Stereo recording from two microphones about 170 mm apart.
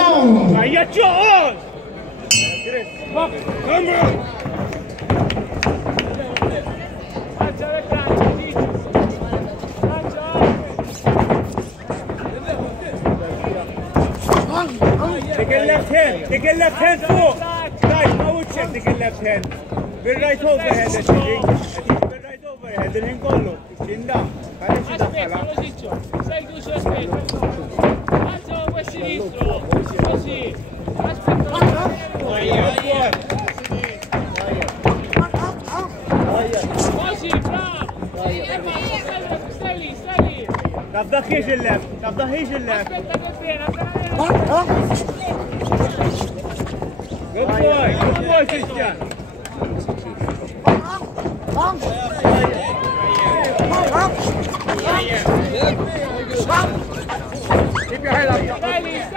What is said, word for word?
Vaya Dios! Vamos! Take a left hand, take a left hand full. Guys, I will check, take a left hand. We're right overhead, I think. I think we're right overhead. Then collo, chin down. Aspetta, Rosiccio, sai tu su aspetta. Alza quel sinistro, così. Aspetta. Così, bravo. Stai lì, stai lì. تفضحيش اللف، تفضحيش اللف. Good boy, good boy, Christian. Keep your head up.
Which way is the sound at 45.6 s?
5° left (ahead or behind).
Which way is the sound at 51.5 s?
20° right (ahead or behind).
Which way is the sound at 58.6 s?
10° left (ahead or behind).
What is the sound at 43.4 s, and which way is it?
Speech, 15° left (ahead or behind).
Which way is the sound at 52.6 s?
45° right (ahead or behind).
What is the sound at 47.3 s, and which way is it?
Speech, 60° right (ahead or behind).